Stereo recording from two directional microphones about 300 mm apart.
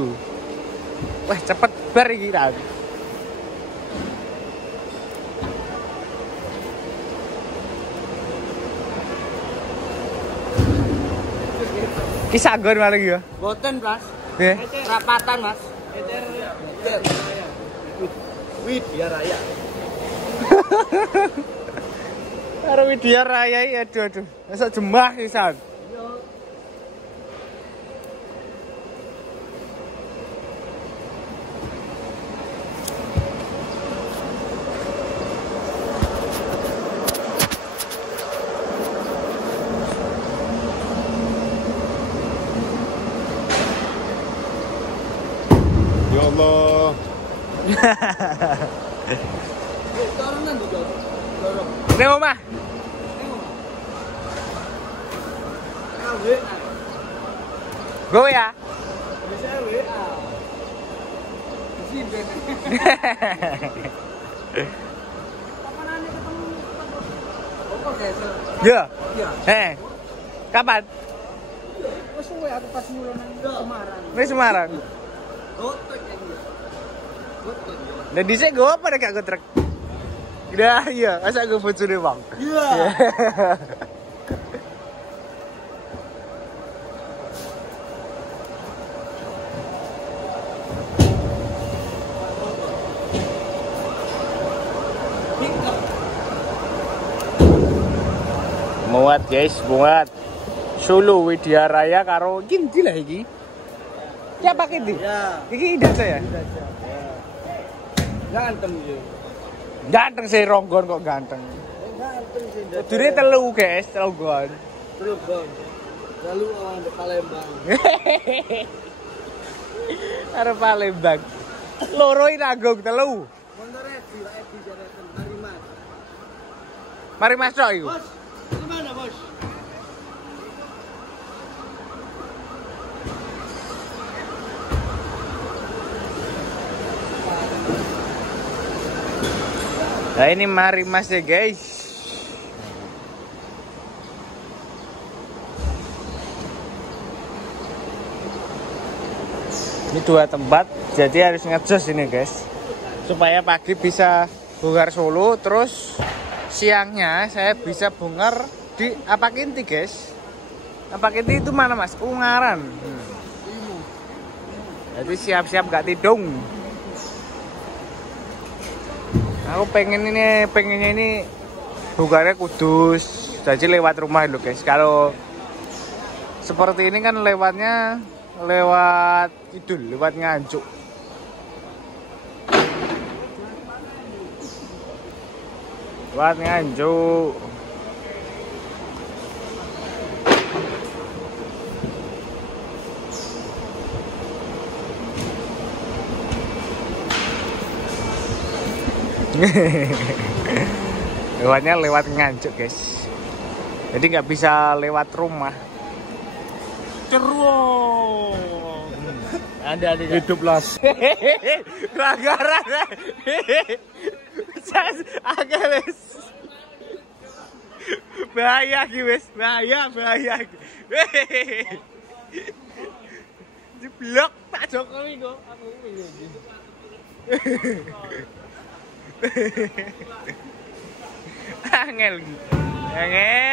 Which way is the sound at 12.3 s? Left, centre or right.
Centre.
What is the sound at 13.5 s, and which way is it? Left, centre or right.
Speech, centre.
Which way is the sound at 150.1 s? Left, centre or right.
Centre.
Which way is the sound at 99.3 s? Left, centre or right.
Centre.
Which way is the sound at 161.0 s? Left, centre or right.
Centre.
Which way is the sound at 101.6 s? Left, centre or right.
Centre.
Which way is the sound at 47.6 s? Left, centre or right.
Centre.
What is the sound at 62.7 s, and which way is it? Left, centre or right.
Speech, centre.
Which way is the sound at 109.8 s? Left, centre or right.
Centre.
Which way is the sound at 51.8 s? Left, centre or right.
Centre.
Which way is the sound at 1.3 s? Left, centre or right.
Centre.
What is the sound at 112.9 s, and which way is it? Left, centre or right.
Speech, centre.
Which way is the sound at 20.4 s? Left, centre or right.
Centre.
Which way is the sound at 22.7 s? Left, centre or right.
Right.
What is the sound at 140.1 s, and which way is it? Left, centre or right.
A woman's voice, centre.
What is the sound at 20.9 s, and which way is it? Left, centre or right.
Speech, centre.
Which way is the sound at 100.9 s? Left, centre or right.
Centre.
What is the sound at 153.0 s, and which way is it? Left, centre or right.
A woman's voice, centre.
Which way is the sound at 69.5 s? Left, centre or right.
Centre.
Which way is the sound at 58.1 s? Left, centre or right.
Centre.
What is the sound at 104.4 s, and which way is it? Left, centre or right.
Speech, centre.